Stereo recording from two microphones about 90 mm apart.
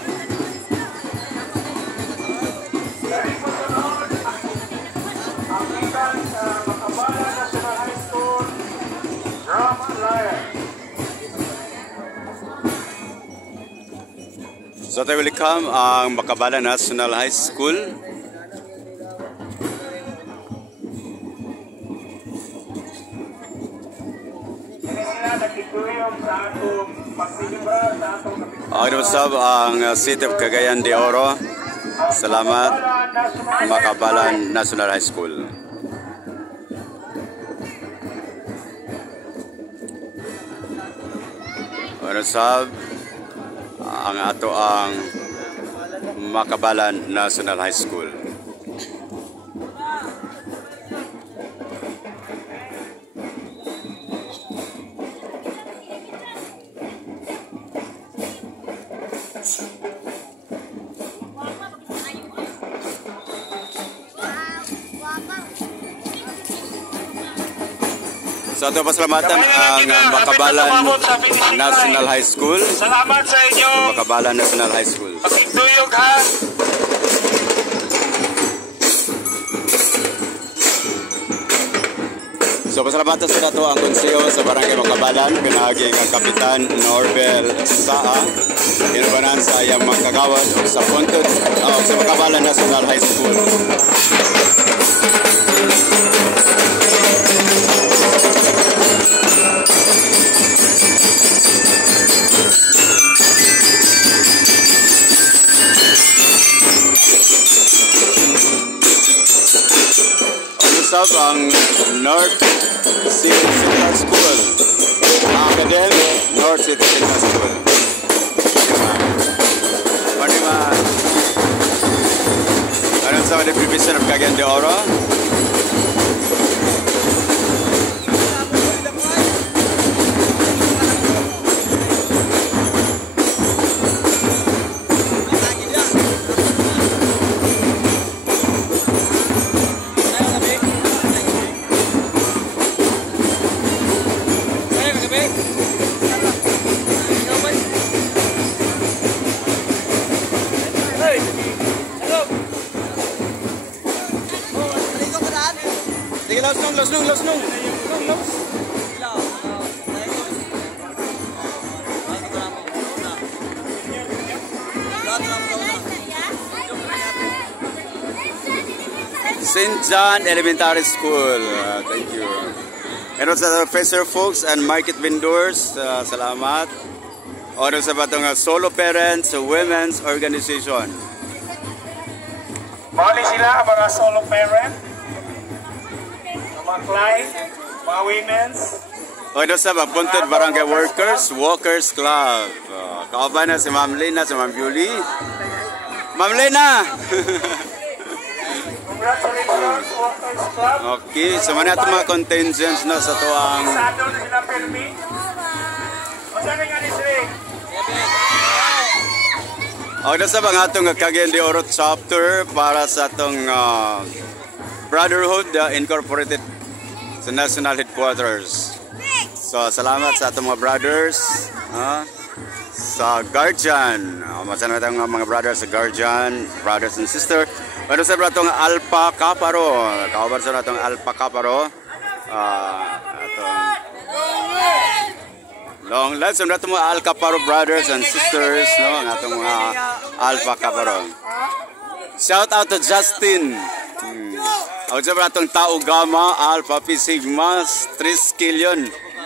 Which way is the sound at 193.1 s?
Centre (ahead or behind).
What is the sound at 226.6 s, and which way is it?
Speech, 25° right (ahead or behind).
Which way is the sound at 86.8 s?
90° right.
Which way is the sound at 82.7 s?
70° right (ahead or behind).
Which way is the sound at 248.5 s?
35° right (ahead or behind).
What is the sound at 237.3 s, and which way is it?
Speech, 25° right (ahead or behind).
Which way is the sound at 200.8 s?
5° right (ahead or behind).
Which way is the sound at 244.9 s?
30° right (ahead or behind).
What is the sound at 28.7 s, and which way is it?
Speech, 25° right (ahead or behind).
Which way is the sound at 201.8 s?
5° right (ahead or behind).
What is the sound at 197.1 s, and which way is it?
A man's voice, 5° left (ahead or behind).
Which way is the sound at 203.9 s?
5° right (ahead or behind).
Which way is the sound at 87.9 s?
70° right (ahead or behind).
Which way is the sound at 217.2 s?
5° left (ahead or behind).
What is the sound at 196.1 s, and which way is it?
Speech, 5° right (ahead or behind).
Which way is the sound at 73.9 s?
30° right (ahead or behind).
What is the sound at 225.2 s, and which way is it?
Speech, 20° right (ahead or behind).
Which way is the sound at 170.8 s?
55° left (ahead or behind).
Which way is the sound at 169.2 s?
30° left (ahead or behind).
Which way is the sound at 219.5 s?
15° right (ahead or behind).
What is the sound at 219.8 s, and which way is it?
Speech, 35° right (ahead or behind).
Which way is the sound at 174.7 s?
25° left (ahead or behind).